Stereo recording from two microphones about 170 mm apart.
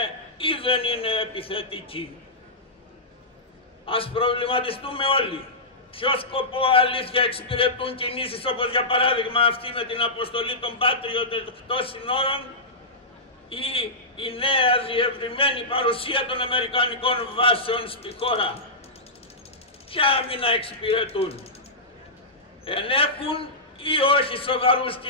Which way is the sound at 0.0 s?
35° left (ahead or behind).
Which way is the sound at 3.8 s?
30° left (ahead or behind).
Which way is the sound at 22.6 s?
35° left (ahead or behind).